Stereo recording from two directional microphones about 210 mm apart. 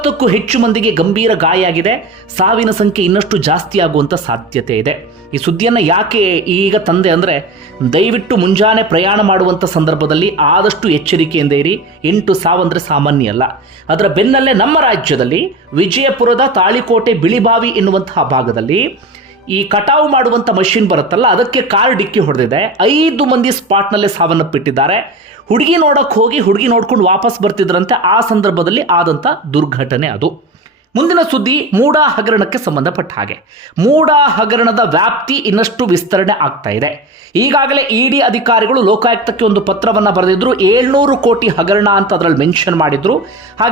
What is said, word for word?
ಹತ್ತಕ್ಕೂ ಹೆಚ್ಚು ಮಂದಿಗೆ ಗಂಭೀರ ಗಾಯ ಆಗಿದೆ. ಸಾವಿನ ಸಂಖ್ಯೆ ಇನ್ನಷ್ಟು ಜಾಸ್ತಿ ಆಗುವಂಥ ಸಾಧ್ಯತೆ ಇದೆ. ಈ ಸುದ್ದಿಯನ್ನು ಯಾಕೆ ಈಗ ತಂದೆ ಅಂದರೆ, ದಯವಿಟ್ಟು ಮುಂಜಾನೆ ಪ್ರಯಾಣ ಮಾಡುವಂಥ ಸಂದರ್ಭದಲ್ಲಿ ಆದಷ್ಟು ಎಚ್ಚರಿಕೆಯಿಂದ ಇರಿ. ಎಂಟು ಸಾವಂದರೆ ಸಾಮಾನ್ಯ ಅಲ್ಲ. ಅದರ ಬೆನ್ನಲ್ಲೇ ನಮ್ಮ ರಾಜ್ಯದಲ್ಲಿ ವಿಜಯಪುರದ ತಾಳಿಕೋಟೆ ಬಿಳಿಬಾವಿ ಎನ್ನುವಂತಹ ಭಾಗದಲ್ಲಿ ಈ ಕಟಾವು ಮಾಡುವಂಥ ಮಷಿನ್ ಬರುತ್ತಲ್ಲ, ಅದಕ್ಕೆ ಕಾರ್ ಡಿಕ್ಕಿ ಹೊಡೆದಿದೆ. ಐದು ಮಂದಿ ಸ್ಪಾಟ್ನಲ್ಲೇ ಸಾವನ್ನಪ್ಪಿಟ್ಟಿದ್ದಾರೆ. ಹುಡುಗಿ ನೋಡೋಕ್ಕೆ ಹೋಗಿ ಹುಡುಗಿ ನೋಡ್ಕೊಂಡು ವಾಪಸ್ ಬರ್ತಿದ್ರಂತೆ. ಆ ಸಂದರ್ಭದಲ್ಲಿ ಆದಂಥ ದುರ್ಘಟನೆ ಅದು. ಮುಂದಿನ ಸುದ್ದಿ ಮೂಡಾ ಹಗರಣಕ್ಕೆ ಸಂಬಂಧಪಟ್ಟ ಹಾಗೆ. ಮೂಡಾ ಹಗರಣದ ವ್ಯಾಪ್ತಿ ಇನ್ನಷ್ಟು ವಿಸ್ತರಣೆ ಆಗ್ತಾ ಇದೆ. ಈಗಾಗಲೇ ಇಡಿ ಅಧಿಕಾರಿಗಳು ಲೋಕಾಯುಕ್ತಕ್ಕೆ ಒಂದು ಪತ್ರವನ್ನು ಬರೆದಿದ್ರು. ಏಳ್ನೂರು ಕೋಟಿ ಹಗರಣ ಅಂತ ಅದರಲ್ಲಿ ಮೆನ್ಷನ್ ಮಾಡಿದ್ರು. ಹಾಗೆ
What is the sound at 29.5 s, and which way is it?
Speech, 30° right (ahead or behind).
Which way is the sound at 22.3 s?
25° right (ahead or behind).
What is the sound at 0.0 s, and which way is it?
Speech, 30° right (ahead or behind).